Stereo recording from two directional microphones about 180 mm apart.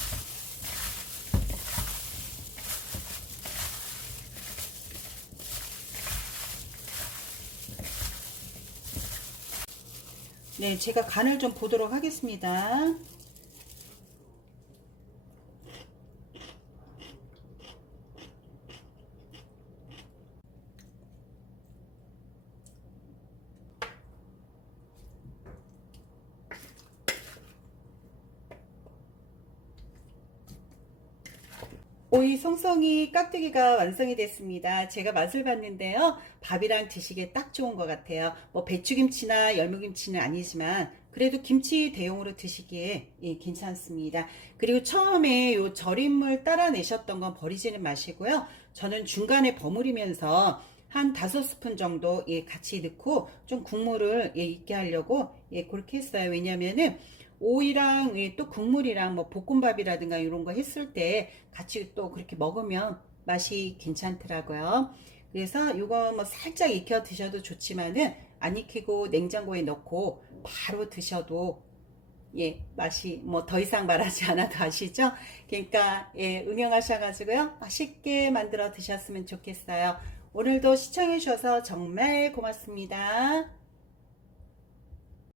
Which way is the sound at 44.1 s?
45° right (ahead or behind).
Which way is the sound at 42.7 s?
45° right (ahead or behind).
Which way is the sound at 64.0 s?
45° right (ahead or behind).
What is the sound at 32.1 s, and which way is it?
A woman's voice, 40° right (ahead or behind).